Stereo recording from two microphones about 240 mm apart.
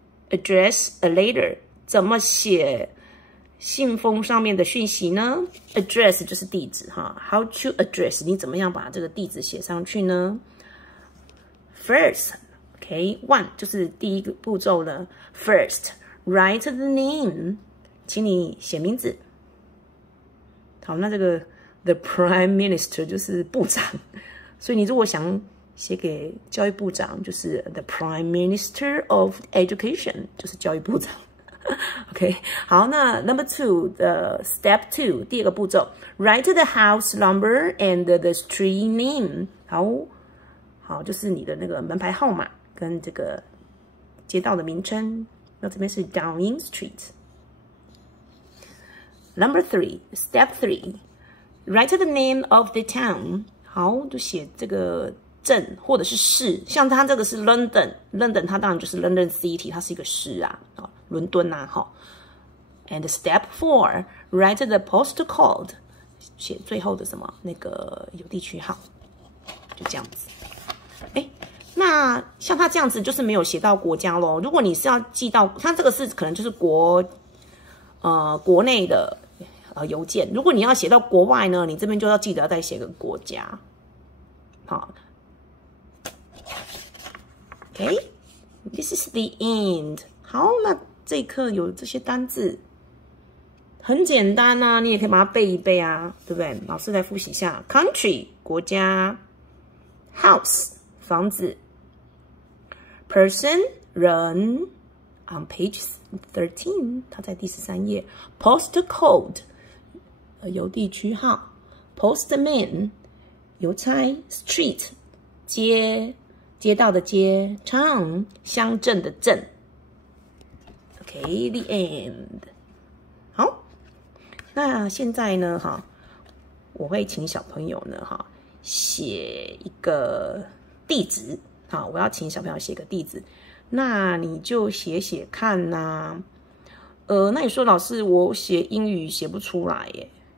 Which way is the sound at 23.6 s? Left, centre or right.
Centre.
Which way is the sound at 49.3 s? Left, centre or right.
Centre.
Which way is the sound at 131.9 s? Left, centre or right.
Centre.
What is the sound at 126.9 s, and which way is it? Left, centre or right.
Speech, centre.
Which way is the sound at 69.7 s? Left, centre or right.
Centre.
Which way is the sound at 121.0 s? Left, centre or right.
Centre.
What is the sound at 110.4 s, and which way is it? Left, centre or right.
A woman's voice, centre.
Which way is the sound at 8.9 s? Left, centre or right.
Right.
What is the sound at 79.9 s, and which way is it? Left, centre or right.
Speech, centre.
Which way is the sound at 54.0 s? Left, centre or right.
Centre.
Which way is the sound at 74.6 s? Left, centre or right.
Centre.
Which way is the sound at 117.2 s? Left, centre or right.
Centre.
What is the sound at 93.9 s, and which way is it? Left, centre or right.
A woman's voice, right.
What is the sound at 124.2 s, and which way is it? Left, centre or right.
Speech, centre.